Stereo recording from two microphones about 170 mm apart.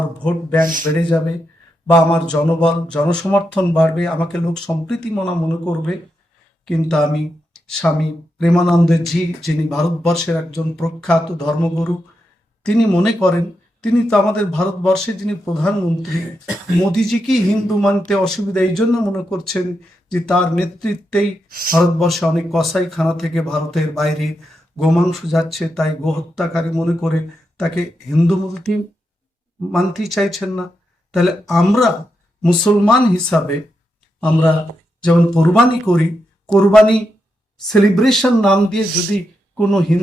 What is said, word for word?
Vote bank বেড়ে যাবে বা আমার জনবল জনসমর্থন বাড়বে, আমাকে লোক সম্প্রীতি মনা মনে করবে। কিন্তু আমি স্বামী প্রেমানন্দজি, যিনি ভারতবর্ষের একজন প্রখ্যাত ধর্মগুরু, তিনি মনে করেন তিনি তো আমাদের ভারতবর্ষের যিনি প্রধানমন্ত্রী, মোদিজিকেই হিন্দু মানতে অসুবিধা এই জন্য মনে করছেন যে তার নেতৃত্বেই ভারতবর্ষে অনেক কসাইখানা থেকে ভারতের বাইরে গোমাংস যাচ্ছে, তাই গোহত্যাকারী মনে করে তাকে হিন্দু বলতে মানতে চাইছেন না। তাহলে আমরা মুসলমান হিসাবে আমরা যেমন কোরবানি করি, কোরবানি সেলিব্রেশন নাম দিয়ে যদি কোনো হিন্দু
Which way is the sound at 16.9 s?
Centre (ahead or behind).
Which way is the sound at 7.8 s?
5° left (ahead or behind).